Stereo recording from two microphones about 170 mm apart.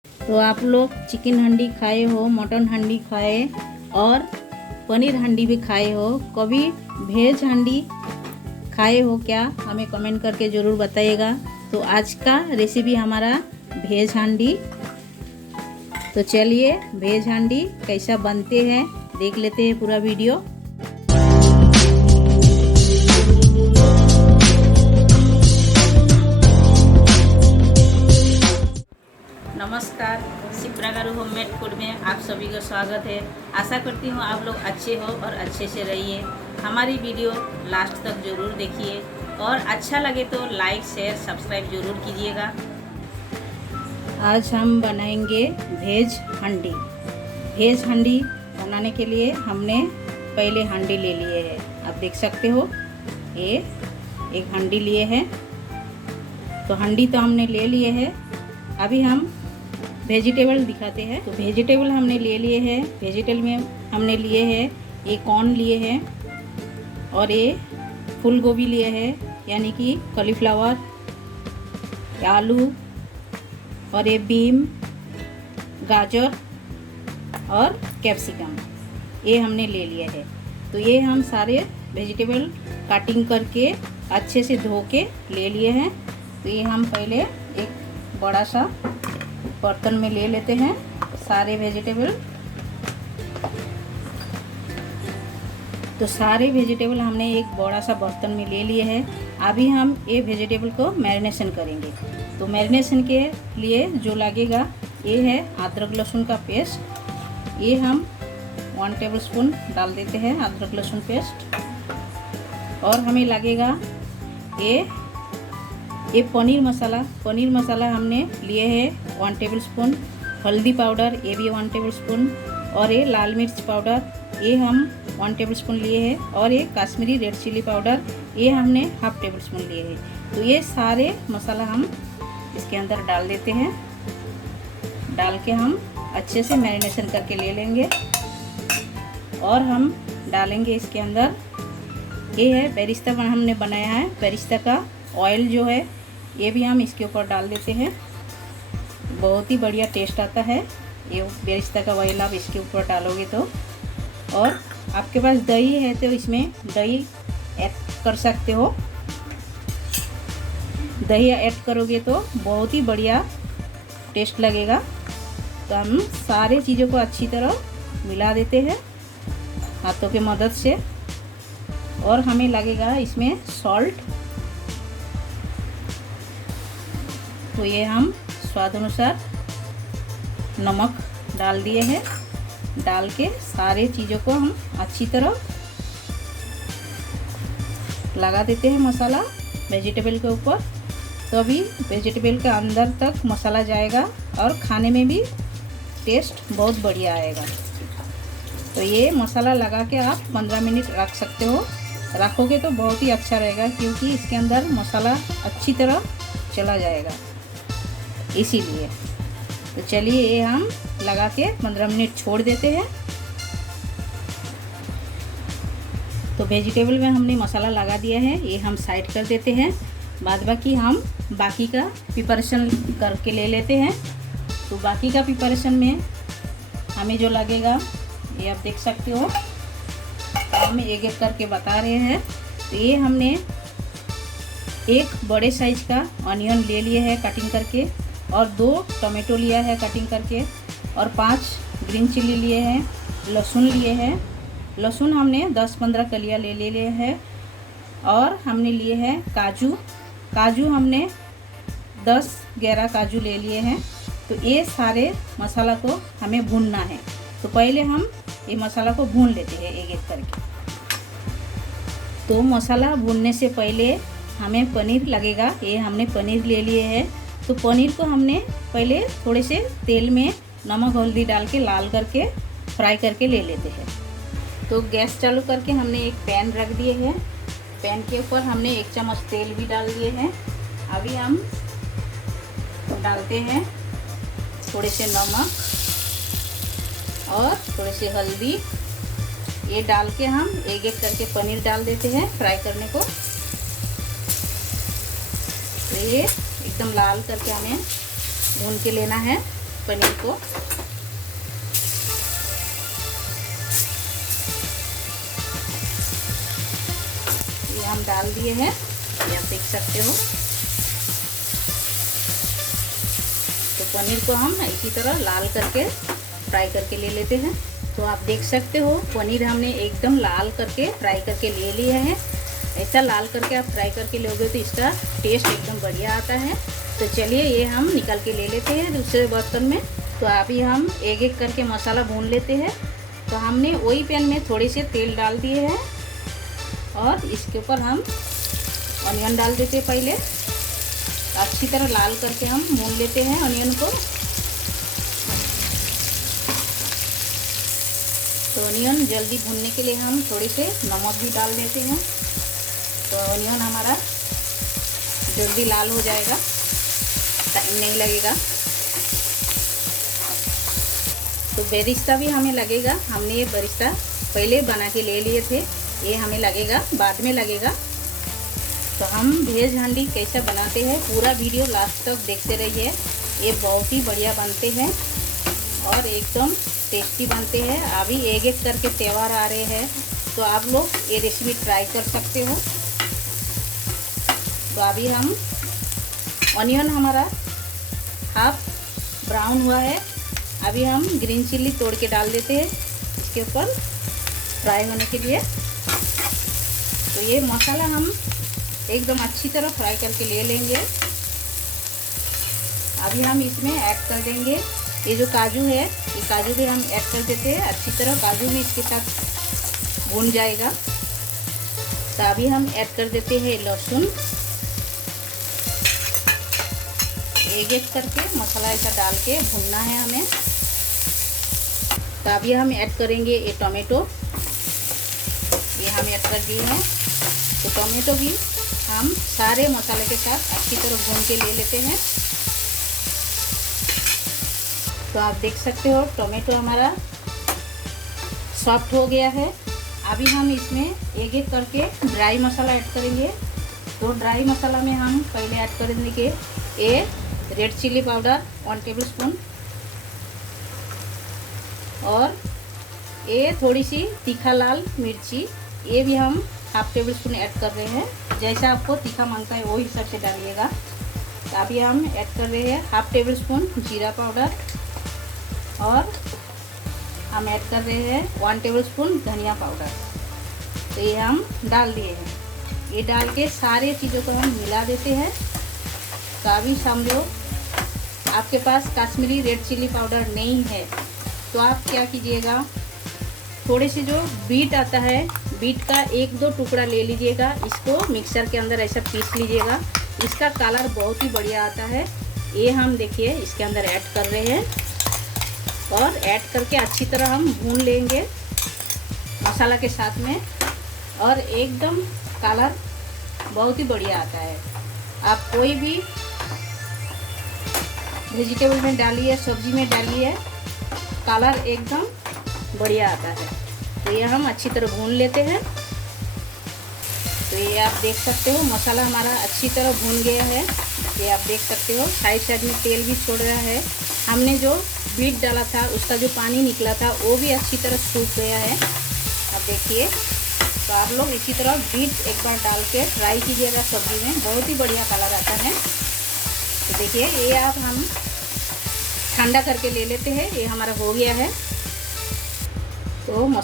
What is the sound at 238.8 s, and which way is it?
Speech, centre (ahead or behind).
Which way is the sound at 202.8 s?
Centre (ahead or behind).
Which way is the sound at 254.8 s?
60° right (ahead or behind).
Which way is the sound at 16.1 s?
65° left (ahead or behind).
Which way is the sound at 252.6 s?
60° right (ahead or behind).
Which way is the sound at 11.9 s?
50° left (ahead or behind).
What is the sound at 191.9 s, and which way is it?
Speech, 60° right (ahead or behind).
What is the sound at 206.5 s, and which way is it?
Speech, 55° right (ahead or behind).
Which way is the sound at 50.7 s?
60° right (ahead or behind).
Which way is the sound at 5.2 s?
50° left (ahead or behind).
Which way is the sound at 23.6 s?
Centre (ahead or behind).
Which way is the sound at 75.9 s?
60° right (ahead or behind).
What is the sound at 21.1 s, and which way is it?
Music, centre (ahead or behind).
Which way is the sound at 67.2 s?
60° right (ahead or behind).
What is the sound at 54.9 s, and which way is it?
A woman's voice, 65° right (ahead or behind).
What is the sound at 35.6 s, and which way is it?
A woman's voice, centre (ahead or behind).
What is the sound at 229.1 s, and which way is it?
Speech, centre (ahead or behind).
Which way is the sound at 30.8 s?
Centre (ahead or behind).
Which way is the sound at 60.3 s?
45° right (ahead or behind).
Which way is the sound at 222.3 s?
60° right (ahead or behind).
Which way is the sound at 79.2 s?
60° right (ahead or behind).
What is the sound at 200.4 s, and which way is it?
Speech, centre (ahead or behind).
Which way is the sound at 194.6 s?
55° right (ahead or behind).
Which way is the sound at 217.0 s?
55° right (ahead or behind).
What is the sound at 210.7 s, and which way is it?
Speech, centre (ahead or behind).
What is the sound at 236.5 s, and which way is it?
Speech, centre (ahead or behind).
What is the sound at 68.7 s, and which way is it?
A woman's voice, 60° right (ahead or behind).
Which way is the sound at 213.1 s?
Centre (ahead or behind).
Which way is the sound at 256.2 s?
60° right (ahead or behind).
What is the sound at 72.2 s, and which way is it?
A woman's voice, 60° right (ahead or behind).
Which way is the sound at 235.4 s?
Centre (ahead or behind).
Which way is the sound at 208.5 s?
Centre (ahead or behind).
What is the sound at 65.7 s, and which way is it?
A woman's voice, 60° right (ahead or behind).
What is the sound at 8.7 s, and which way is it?
Speech, 55° left (ahead or behind).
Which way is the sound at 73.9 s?
60° right (ahead or behind).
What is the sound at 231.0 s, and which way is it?
Speech, 55° right (ahead or behind).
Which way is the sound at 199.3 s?
55° right (ahead or behind).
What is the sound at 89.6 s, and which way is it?
A woman's voice, 55° right (ahead or behind).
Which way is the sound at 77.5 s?
50° right (ahead or behind).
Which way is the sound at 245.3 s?
60° right (ahead or behind).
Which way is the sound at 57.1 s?
55° right (ahead or behind).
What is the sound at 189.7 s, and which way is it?
Speech, 55° right (ahead or behind).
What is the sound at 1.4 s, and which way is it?
A woman's voice, 45° left (ahead or behind).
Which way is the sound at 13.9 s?
60° left (ahead or behind).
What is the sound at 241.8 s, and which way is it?
Speech, centre (ahead or behind).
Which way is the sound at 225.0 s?
Centre (ahead or behind).